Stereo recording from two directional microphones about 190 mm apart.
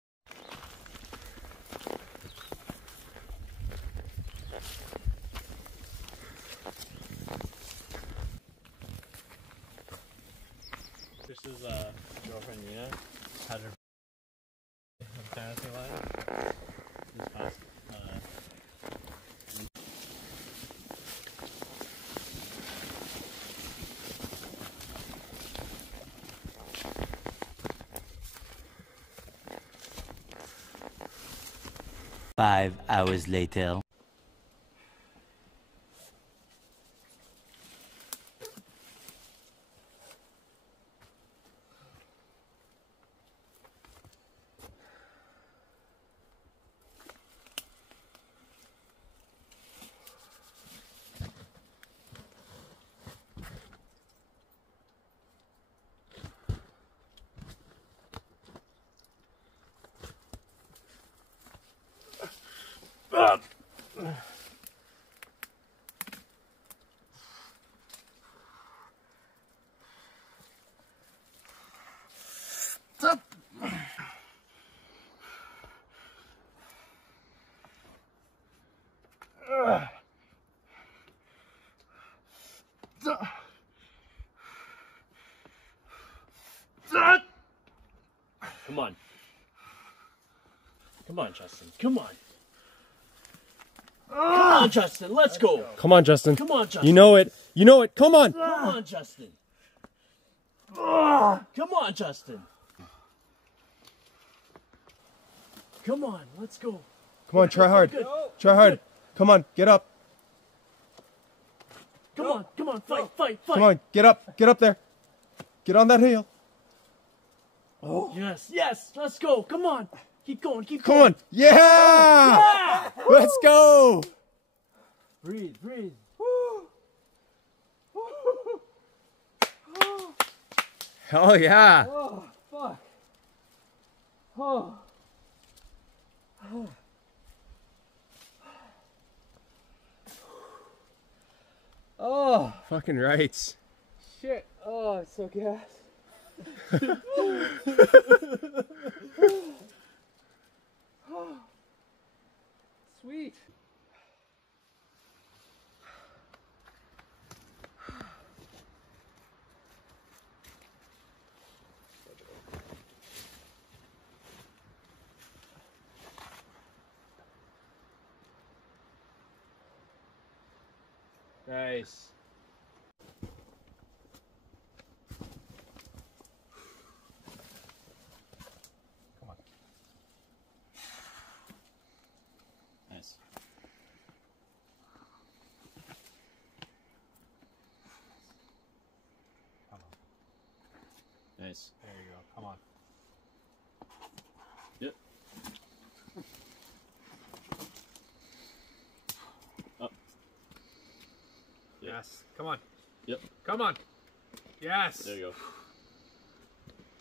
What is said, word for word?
Chris's uh, girlfriend Nina had her fantasy life this past uh, Five hours later. Up. Up. Uh. Uh. Come on. Come on, Justin. Come on. Come on, Justin, let's go. Come on, Justin. Come on, Justin. You know it. You know it. Come on. Come on, Justin. Come on, Justin. Come on, let's go. Come on, try hard. Try hard. Come on, get up. Come on, come on, fight, fight, fight. Come on, get up. Get up there. Get on that hill. Oh. Yes, yes, let's go. Come on. Keep going, keep going. Come on. Yeah! Yeah! Let's go! Breathe, breathe. Oh, yeah. Oh, fuck. Oh. Oh. Oh. Fucking rights. Shit. Oh, it's so gas. Sweet. Nice. Come on. Nice. Come on. Nice. There you go. Come on. Yep. Up. Yes. Come on. Yep. Come on. Yes. There you go.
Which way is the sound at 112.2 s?
10° right (ahead or behind).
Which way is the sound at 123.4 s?
45° left (ahead or behind).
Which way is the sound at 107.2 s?
40° left (ahead or behind).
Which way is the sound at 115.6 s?
40° left (ahead or behind).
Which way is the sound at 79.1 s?
Centre (ahead or behind).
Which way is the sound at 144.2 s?
Centre (ahead or behind).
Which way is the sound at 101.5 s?
35° right (ahead or behind).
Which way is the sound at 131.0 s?
65° left (ahead or behind).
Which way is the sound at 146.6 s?
90° left.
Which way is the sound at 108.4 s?
40° left (ahead or behind).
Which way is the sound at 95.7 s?
25° left (ahead or behind).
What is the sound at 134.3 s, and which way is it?
Speech, 5° left (ahead or behind).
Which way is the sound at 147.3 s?
90° left.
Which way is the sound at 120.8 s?
45° left (ahead or behind).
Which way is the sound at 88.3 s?
Centre (ahead or behind).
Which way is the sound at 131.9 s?
10° left (ahead or behind).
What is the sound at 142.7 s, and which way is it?
Speech, 90° left.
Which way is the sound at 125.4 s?
20° right (ahead or behind).